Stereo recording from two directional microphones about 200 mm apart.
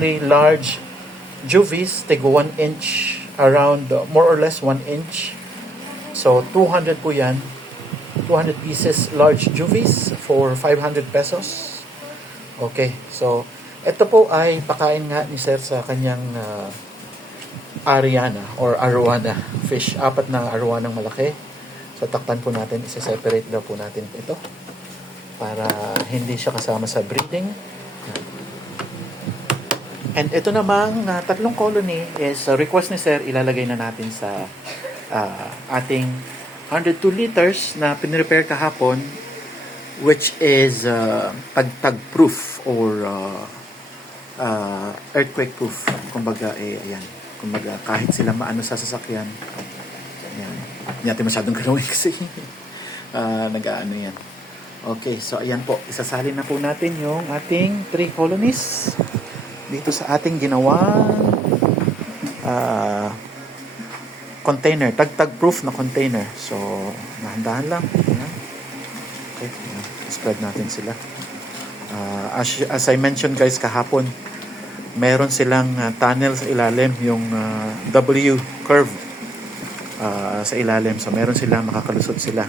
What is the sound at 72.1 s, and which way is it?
A man's voice, centre (ahead or behind).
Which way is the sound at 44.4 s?
10° left (ahead or behind).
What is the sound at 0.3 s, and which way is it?
Speech, 5° right (ahead or behind).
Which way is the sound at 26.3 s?
5° left (ahead or behind).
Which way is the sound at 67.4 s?
Centre (ahead or behind).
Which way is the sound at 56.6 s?
5° right (ahead or behind).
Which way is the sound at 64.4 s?
5° right (ahead or behind).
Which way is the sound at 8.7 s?
10° right (ahead or behind).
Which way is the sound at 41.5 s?
10° left (ahead or behind).